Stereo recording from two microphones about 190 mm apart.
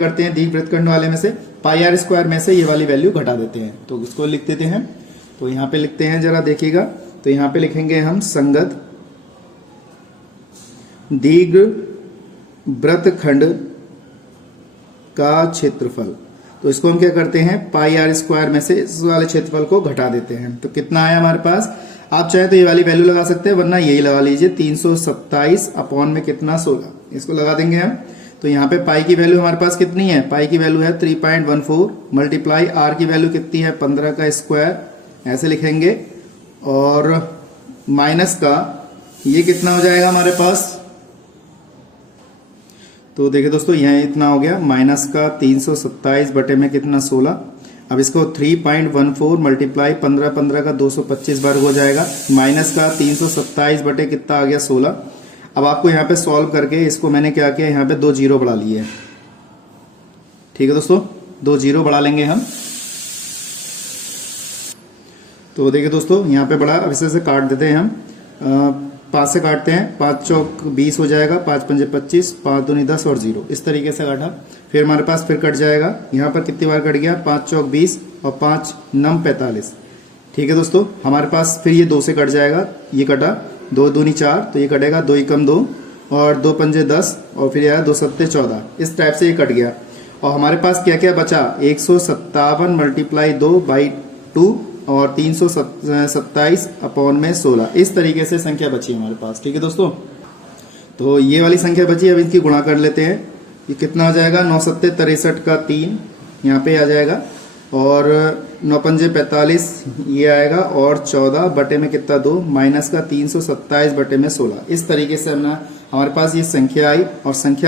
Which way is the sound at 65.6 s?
40° left (ahead or behind).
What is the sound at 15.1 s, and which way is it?
Speech, 50° left (ahead or behind).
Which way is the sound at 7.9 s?
55° left (ahead or behind).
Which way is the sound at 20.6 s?
45° left (ahead or behind).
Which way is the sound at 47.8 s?
45° left (ahead or behind).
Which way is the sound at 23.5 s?
45° left (ahead or behind).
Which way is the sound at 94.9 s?
45° left (ahead or behind).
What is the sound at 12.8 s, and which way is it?
Speech, 55° left (ahead or behind).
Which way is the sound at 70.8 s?
45° left (ahead or behind).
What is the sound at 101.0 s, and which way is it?
Speech, 40° left (ahead or behind).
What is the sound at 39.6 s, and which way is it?
Speech, 50° left (ahead or behind).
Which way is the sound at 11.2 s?
50° left (ahead or behind).